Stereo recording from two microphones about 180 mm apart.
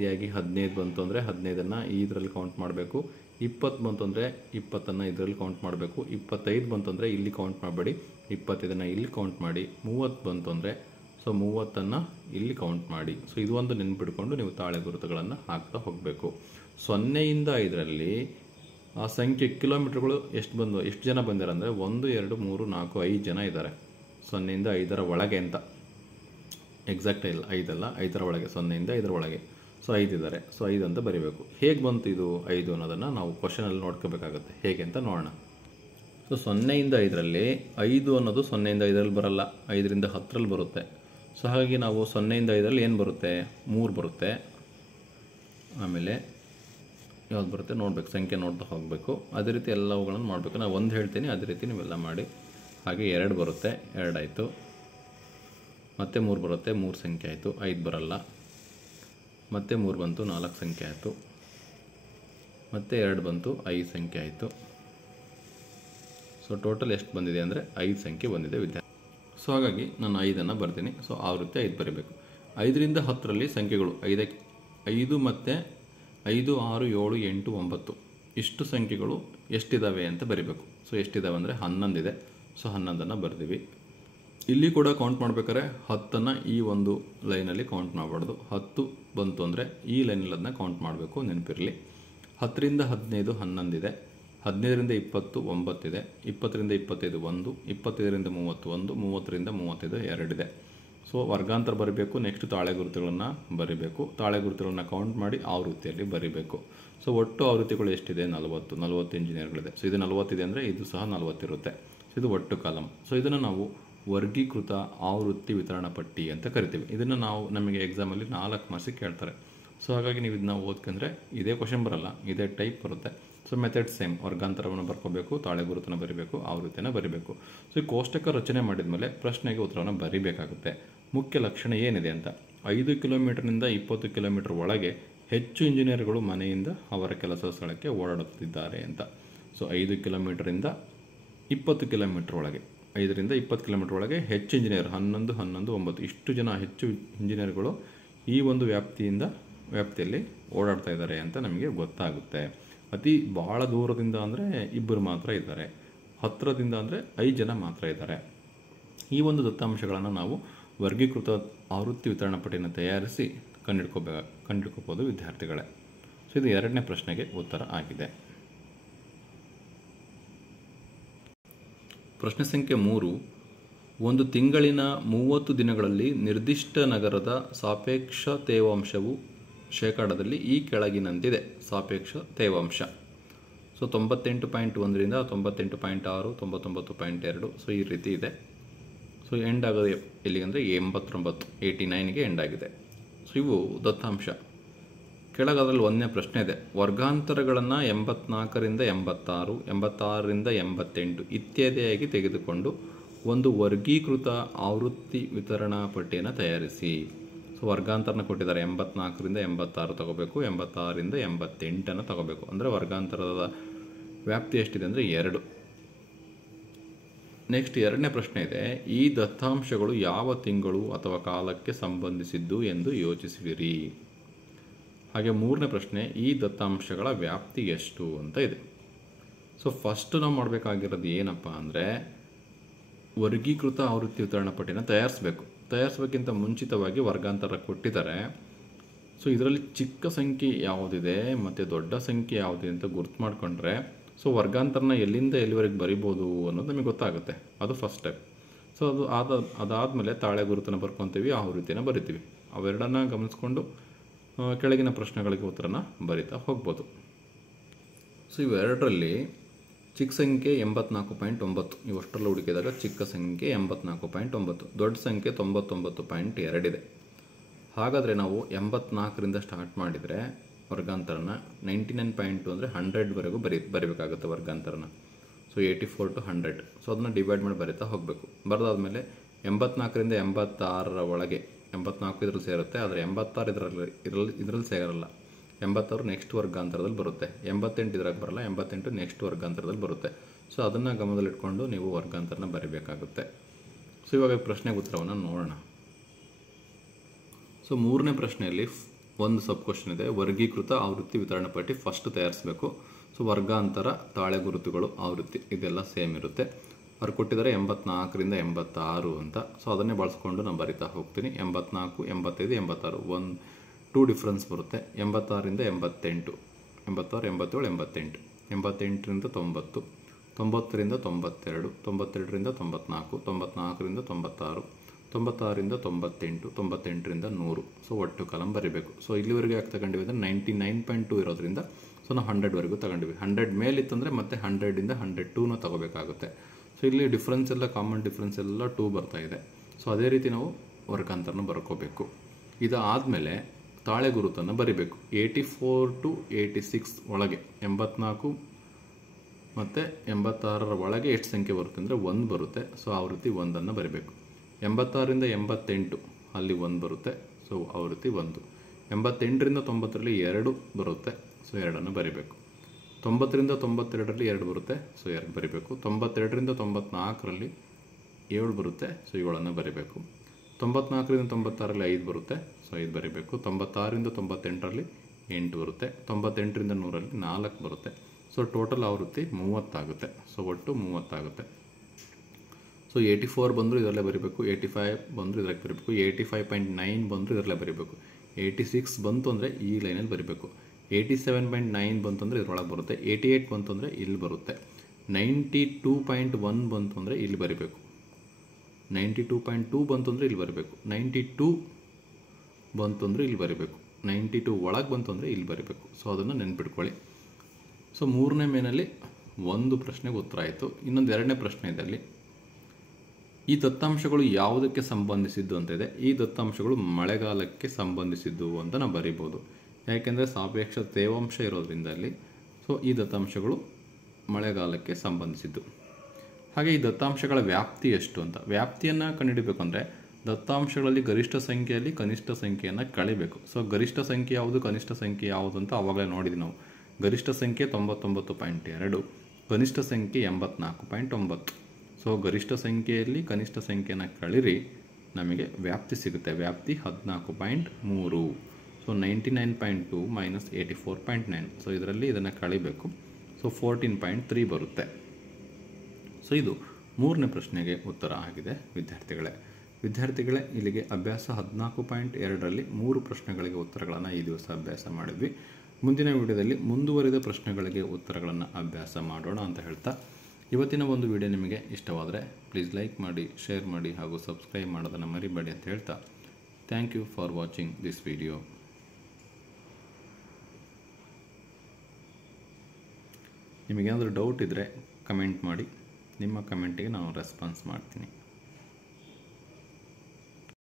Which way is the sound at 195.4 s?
5° right (ahead or behind).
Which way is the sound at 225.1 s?
5° right (ahead or behind).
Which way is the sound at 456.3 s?
10° right (ahead or behind).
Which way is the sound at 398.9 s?
15° right (ahead or behind).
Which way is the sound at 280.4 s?
5° right (ahead or behind).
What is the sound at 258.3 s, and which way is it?
A man's voice, 5° right (ahead or behind).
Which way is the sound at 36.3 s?
10° right (ahead or behind).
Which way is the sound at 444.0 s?
10° right (ahead or behind).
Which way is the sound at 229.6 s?
5° right (ahead or behind).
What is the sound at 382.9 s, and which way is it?
Speech, 15° right (ahead or behind).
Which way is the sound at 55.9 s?
5° right (ahead or behind).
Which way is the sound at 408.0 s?
10° right (ahead or behind).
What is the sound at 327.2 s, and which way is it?
Speech, 15° right (ahead or behind).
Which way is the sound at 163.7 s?
10° right (ahead or behind).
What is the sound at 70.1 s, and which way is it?
A man's voice, 10° right (ahead or behind).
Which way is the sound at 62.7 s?
10° right (ahead or behind).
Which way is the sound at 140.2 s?
10° right (ahead or behind).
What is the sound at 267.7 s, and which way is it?
A man's voice, 10° right (ahead or behind).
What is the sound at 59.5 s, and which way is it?
Speech, 5° right (ahead or behind).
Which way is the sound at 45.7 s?
5° right (ahead or behind).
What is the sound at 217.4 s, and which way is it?
Speech, 5° right (ahead or behind).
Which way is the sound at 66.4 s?
Centre (ahead or behind).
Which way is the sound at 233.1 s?
5° right (ahead or behind).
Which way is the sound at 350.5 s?
15° right (ahead or behind).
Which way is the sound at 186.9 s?
5° right (ahead or behind).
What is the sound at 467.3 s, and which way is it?
A man's voice, 15° right (ahead or behind).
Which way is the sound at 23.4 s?
15° right (ahead or behind).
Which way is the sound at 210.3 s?
5° right (ahead or behind).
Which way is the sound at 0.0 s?
15° right (ahead or behind).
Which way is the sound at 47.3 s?
10° right (ahead or behind).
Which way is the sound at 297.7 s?
5° right (ahead or behind).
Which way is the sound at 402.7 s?
15° right (ahead or behind).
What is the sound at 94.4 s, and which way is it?
A man's voice, 10° right (ahead or behind).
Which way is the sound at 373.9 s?
15° right (ahead or behind).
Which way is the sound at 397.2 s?
15° right (ahead or behind).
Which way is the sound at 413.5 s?
10° right (ahead or behind).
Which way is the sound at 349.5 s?
15° right (ahead or behind).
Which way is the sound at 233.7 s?
5° right (ahead or behind).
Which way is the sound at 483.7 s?
10° right (ahead or behind).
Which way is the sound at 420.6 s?
20° right (ahead or behind).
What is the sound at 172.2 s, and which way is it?
A man's voice, 10° right (ahead or behind).